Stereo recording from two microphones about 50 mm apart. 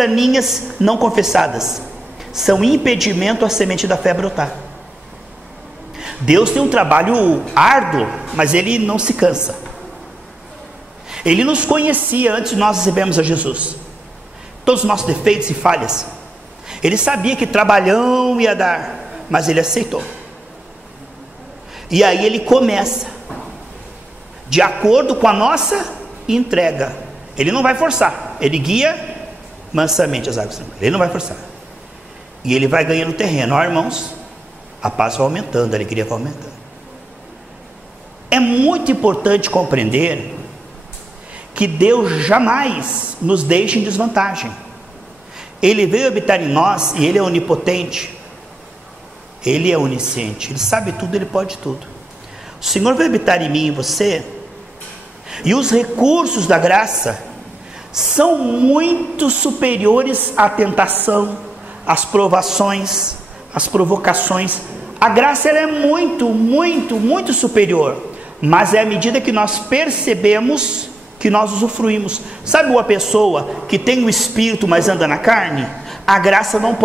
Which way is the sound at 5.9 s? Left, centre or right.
Centre.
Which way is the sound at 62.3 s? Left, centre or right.
Centre.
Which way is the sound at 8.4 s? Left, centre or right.
Right.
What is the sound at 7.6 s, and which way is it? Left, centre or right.
A man's voice, centre.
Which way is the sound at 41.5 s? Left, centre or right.
Right.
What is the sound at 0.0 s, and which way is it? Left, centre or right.
A man's voice, centre.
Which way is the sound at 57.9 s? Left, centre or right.
Centre.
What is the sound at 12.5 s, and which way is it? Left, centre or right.
A man's voice, centre.